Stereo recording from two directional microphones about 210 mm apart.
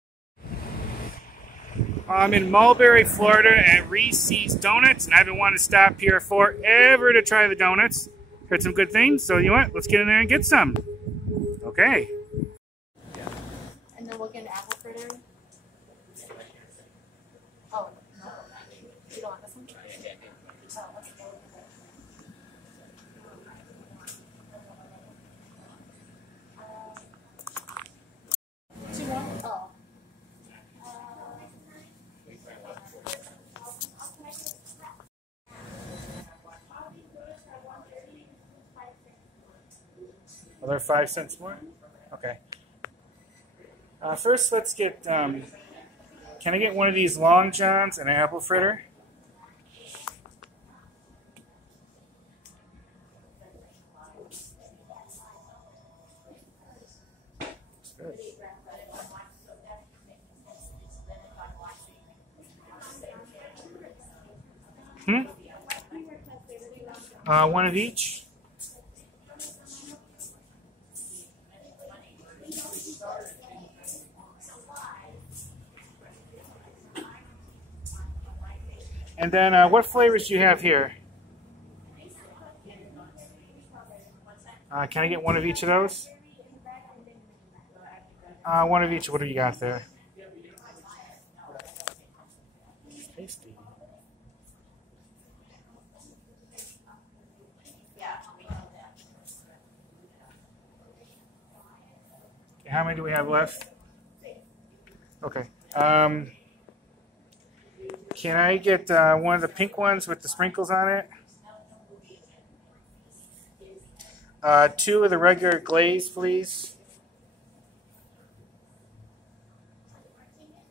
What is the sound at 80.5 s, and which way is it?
Speech, 25° right (ahead or behind).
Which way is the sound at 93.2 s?
5° left (ahead or behind).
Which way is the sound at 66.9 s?
30° right (ahead or behind).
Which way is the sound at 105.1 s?
20° right (ahead or behind).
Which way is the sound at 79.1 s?
30° right (ahead or behind).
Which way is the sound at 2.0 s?
5° left (ahead or behind).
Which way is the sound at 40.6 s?
30° right (ahead or behind).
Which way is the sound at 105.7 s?
30° right (ahead or behind).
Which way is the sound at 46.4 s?
35° right (ahead or behind).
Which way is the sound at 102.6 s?
30° right (ahead or behind).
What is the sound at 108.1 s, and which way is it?
Speech, 25° right (ahead or behind).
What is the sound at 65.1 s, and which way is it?
Speech, 30° right (ahead or behind).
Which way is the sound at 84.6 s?
30° right (ahead or behind).